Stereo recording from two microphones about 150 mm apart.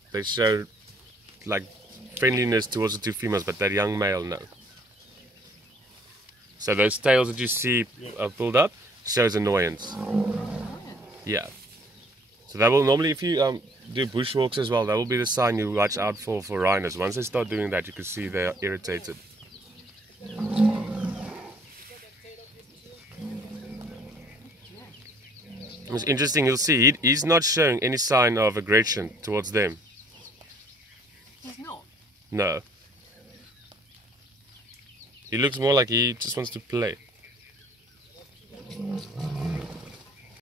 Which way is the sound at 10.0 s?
10° right (ahead or behind).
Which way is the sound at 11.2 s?
20° right (ahead or behind).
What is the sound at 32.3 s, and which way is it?
Speech, 20° right (ahead or behind).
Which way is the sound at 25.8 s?
25° right (ahead or behind).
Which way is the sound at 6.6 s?
10° right (ahead or behind).